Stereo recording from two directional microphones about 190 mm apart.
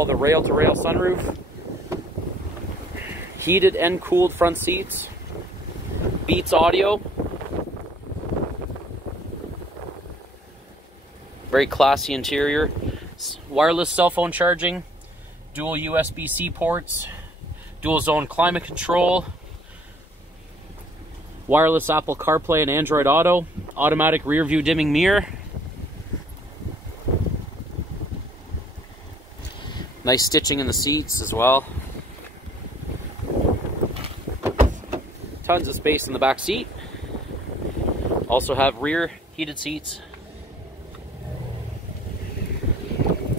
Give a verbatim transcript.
The rail-to-rail sunroof, heated and cooled front seats, Beats audio, very classy interior, wireless cell phone charging, dual U S B C ports, dual zone climate control, wireless Apple CarPlay and Android Auto, automatic rear view dimming mirror. Nice stitching in the seats as well. Tons of space in the back seat. Also have rear heated seats.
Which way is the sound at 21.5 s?
10° right (ahead or behind).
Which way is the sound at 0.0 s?
15° right (ahead or behind).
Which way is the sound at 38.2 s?
10° left (ahead or behind).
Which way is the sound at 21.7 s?
10° right (ahead or behind).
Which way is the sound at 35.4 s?
15° right (ahead or behind).